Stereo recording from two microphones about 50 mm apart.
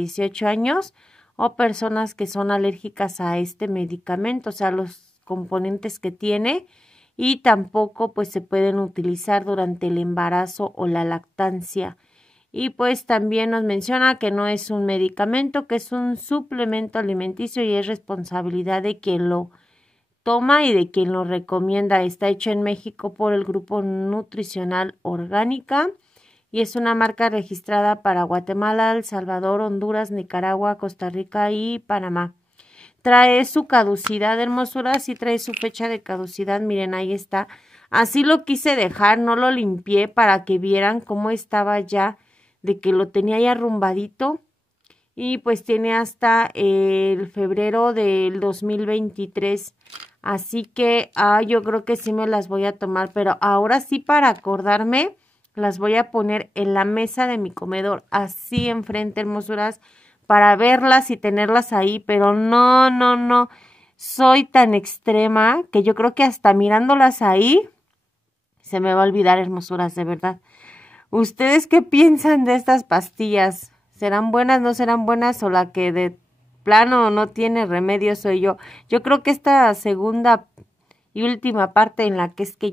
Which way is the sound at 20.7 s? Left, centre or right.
Left.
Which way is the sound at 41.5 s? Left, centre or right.
Left.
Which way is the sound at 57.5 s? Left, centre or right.
Centre.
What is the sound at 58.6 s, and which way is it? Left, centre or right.
Speech, centre.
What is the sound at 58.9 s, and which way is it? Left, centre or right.
Speech, left.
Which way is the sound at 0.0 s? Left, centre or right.
Centre.